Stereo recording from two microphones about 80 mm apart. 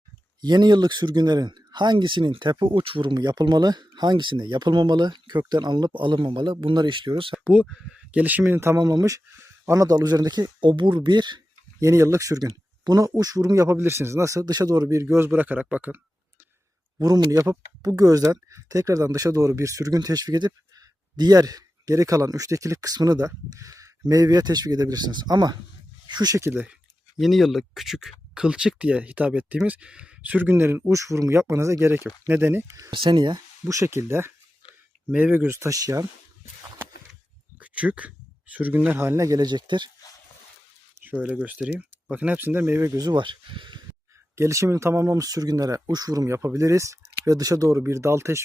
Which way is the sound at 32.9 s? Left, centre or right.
Right.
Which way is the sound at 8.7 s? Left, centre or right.
Right.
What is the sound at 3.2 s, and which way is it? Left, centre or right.
Speech, right.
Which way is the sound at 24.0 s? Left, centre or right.
Right.